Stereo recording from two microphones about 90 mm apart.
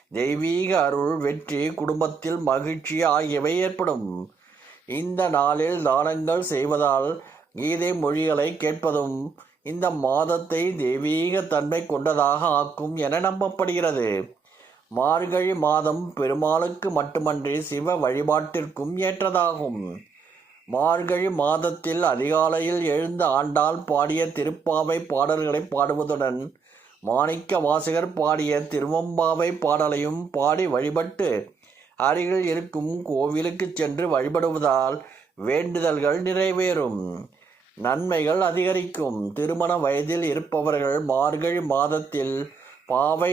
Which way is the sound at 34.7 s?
35° left (ahead or behind).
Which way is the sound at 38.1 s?
25° left (ahead or behind).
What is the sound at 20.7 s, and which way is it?
Speech, 20° left (ahead or behind).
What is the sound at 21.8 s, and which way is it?
Speech, 20° left (ahead or behind).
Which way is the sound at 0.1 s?
15° left (ahead or behind).